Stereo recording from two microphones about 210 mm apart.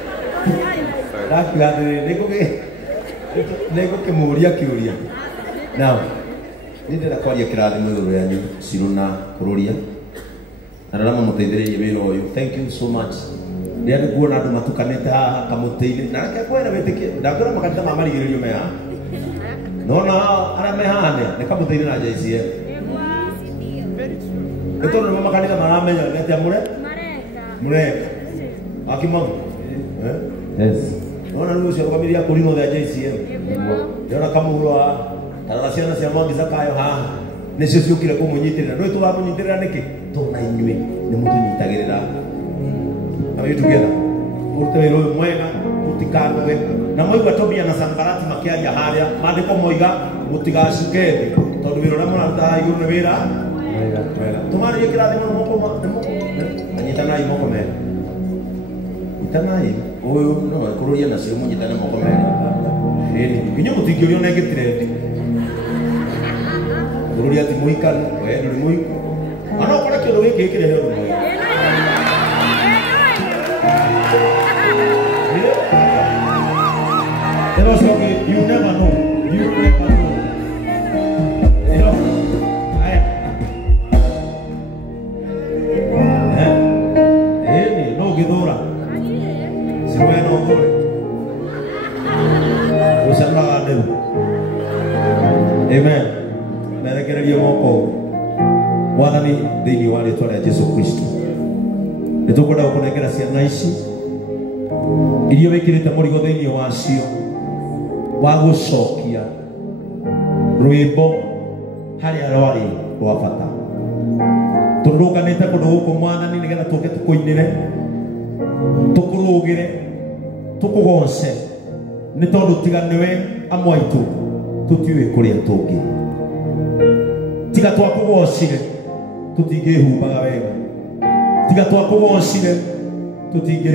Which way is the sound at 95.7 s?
50° left (ahead or behind).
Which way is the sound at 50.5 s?
50° left (ahead or behind).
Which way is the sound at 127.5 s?
50° left (ahead or behind).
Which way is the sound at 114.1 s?
45° left (ahead or behind).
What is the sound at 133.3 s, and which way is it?
Music, 50° left (ahead or behind).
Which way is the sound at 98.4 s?
45° left (ahead or behind).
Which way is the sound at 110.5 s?
50° left (ahead or behind).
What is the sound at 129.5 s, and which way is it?
Speech, 50° left (ahead or behind).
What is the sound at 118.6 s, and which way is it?
Speech, 50° left (ahead or behind).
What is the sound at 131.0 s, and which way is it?
Music, 50° left (ahead or behind).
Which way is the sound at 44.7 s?
50° left (ahead or behind).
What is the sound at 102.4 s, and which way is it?
A man's voice, 50° left (ahead or behind).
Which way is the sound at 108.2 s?
50° left (ahead or behind).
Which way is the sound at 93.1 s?
50° left (ahead or behind).